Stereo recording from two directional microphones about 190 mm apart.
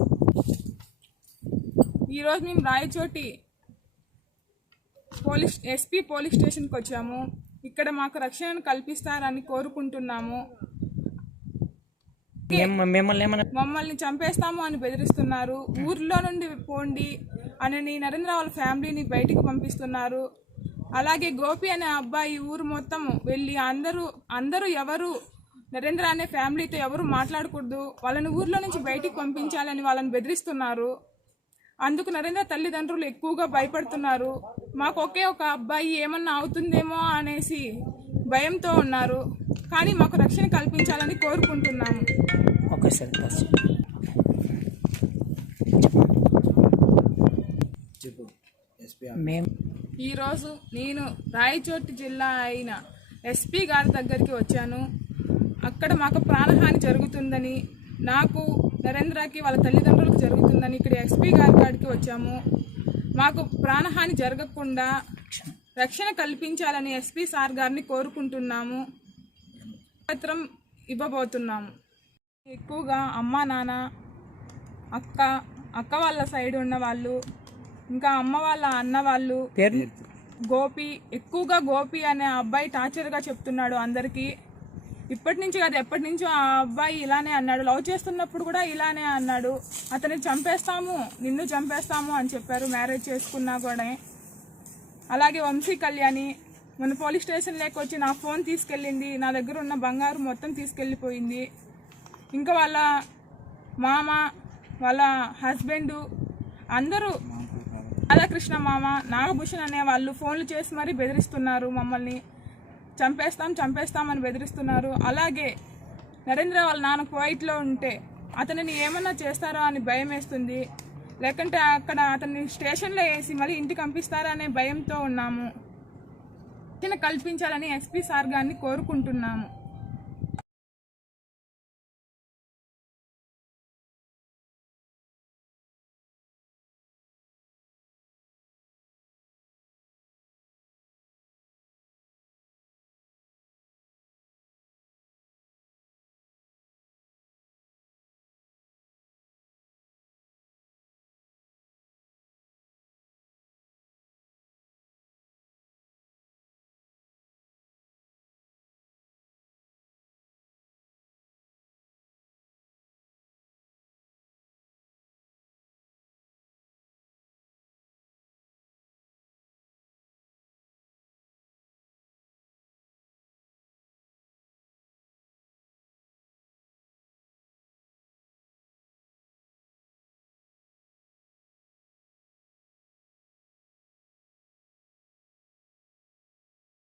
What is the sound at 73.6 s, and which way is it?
Speech, 25° left (ahead or behind).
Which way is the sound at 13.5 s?
5° right (ahead or behind).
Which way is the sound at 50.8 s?
5° left (ahead or behind).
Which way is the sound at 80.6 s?
Centre (ahead or behind).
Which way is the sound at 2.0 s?
Centre (ahead or behind).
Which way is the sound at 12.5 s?
55° left (ahead or behind).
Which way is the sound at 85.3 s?
25° left (ahead or behind).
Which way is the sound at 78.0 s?
Centre (ahead or behind).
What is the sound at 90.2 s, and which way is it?
Speech, 10° left (ahead or behind).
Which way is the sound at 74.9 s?
Centre (ahead or behind).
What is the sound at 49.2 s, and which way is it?
Speech, 50° left (ahead or behind).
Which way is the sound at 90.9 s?
5° left (ahead or behind).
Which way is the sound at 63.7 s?
Centre (ahead or behind).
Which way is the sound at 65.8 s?
5° left (ahead or behind).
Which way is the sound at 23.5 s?
Centre (ahead or behind).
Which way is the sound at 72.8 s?
Centre (ahead or behind).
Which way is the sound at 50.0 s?
30° left (ahead or behind).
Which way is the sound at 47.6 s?
Centre (ahead or behind).